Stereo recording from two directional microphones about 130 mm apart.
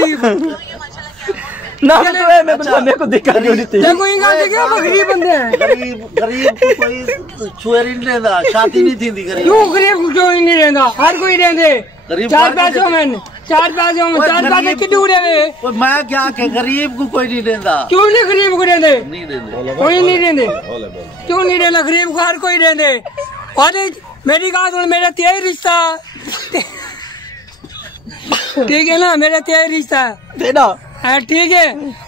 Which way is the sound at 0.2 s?
5° right (ahead or behind).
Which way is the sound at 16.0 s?
15° left (ahead or behind).